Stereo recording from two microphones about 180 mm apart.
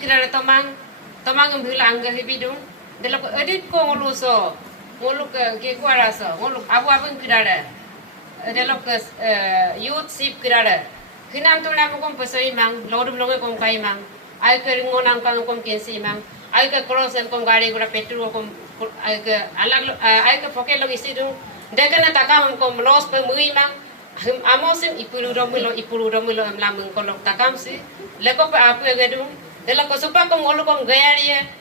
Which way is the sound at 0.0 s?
45° right (ahead or behind).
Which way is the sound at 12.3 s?
40° right (ahead or behind).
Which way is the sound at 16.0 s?
40° right (ahead or behind).